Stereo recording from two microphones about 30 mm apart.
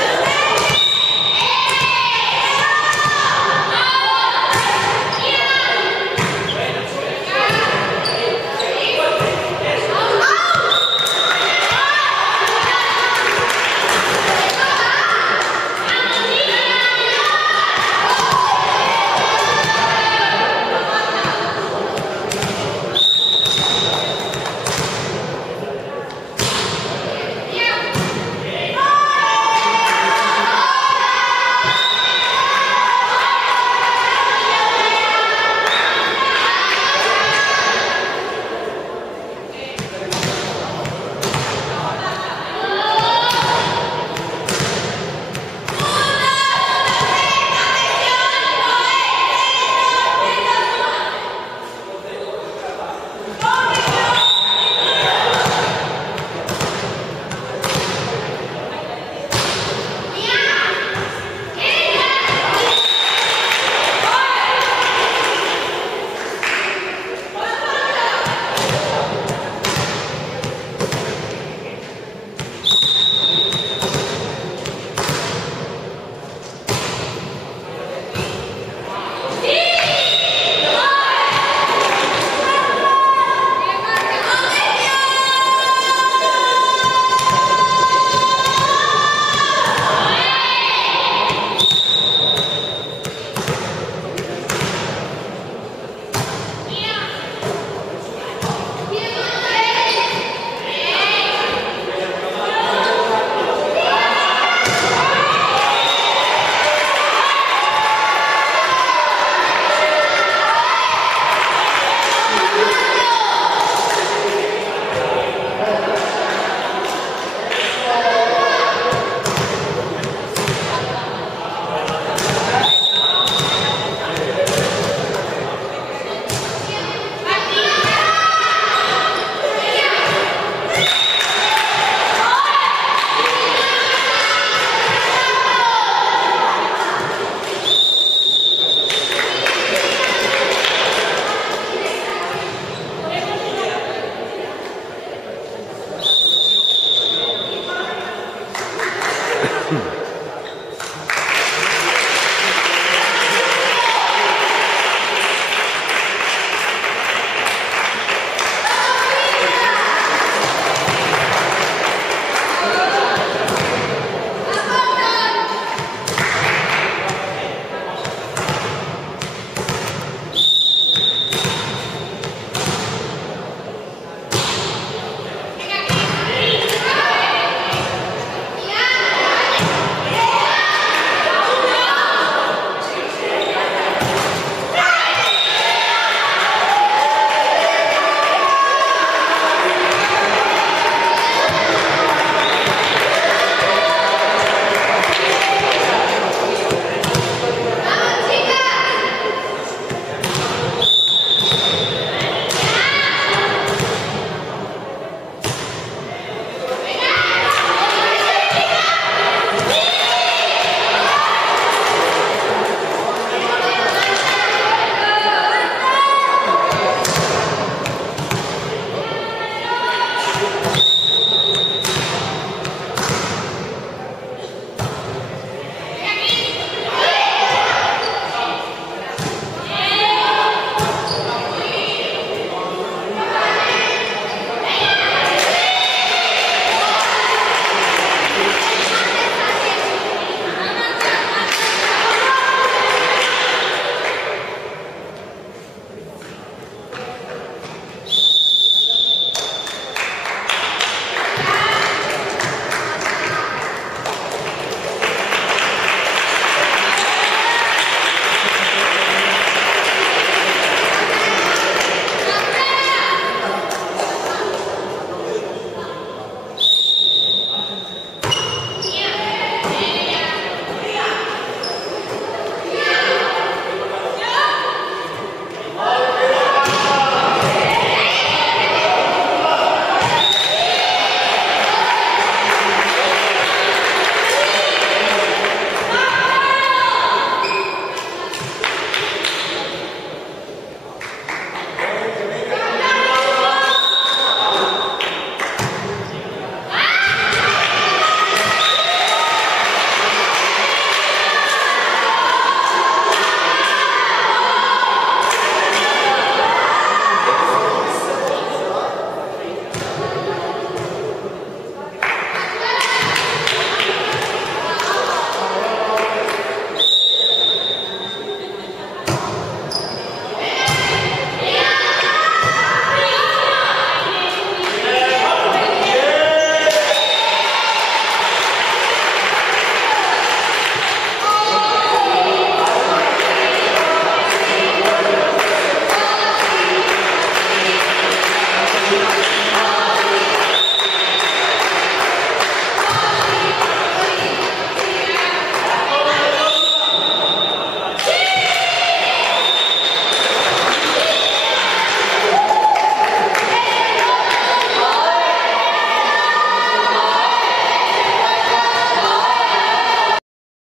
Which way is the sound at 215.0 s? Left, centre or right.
Centre.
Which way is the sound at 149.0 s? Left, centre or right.
Centre.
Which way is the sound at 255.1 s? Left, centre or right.
Centre.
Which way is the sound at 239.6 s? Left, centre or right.
Centre.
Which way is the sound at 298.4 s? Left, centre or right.
Centre.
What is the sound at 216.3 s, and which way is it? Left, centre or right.
Crowd, centre.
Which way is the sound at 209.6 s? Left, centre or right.
Centre.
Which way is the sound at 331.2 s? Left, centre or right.
Centre.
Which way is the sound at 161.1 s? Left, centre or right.
Centre.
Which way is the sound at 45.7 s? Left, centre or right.
Centre.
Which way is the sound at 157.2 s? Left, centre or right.
Centre.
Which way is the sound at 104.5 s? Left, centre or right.
Centre.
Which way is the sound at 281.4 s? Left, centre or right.
Centre.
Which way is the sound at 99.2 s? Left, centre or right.
Centre.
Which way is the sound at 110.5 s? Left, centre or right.
Centre.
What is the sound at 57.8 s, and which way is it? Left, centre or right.
Whip, centre.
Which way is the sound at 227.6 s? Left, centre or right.
Centre.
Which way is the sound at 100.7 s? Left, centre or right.
Centre.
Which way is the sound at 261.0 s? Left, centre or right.
Centre.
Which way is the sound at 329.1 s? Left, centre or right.
Centre.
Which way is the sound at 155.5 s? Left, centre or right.
Centre.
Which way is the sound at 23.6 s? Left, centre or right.
Centre.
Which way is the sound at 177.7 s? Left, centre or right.
Centre.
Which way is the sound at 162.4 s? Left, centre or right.
Centre.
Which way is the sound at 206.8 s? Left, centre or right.
Centre.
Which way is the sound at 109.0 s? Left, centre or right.
Centre.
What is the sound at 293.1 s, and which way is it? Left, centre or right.
Basketball bounce, centre.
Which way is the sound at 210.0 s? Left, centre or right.
Centre.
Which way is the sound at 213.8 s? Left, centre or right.
Centre.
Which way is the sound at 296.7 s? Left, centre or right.
Centre.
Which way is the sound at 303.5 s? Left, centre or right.
Centre.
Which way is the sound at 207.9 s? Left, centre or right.
Centre.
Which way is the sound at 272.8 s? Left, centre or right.
Centre.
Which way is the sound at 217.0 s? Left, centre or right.
Centre.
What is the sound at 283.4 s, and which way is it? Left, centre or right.
Applause, centre.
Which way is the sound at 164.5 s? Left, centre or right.
Centre.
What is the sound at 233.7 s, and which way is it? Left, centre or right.
Music, centre.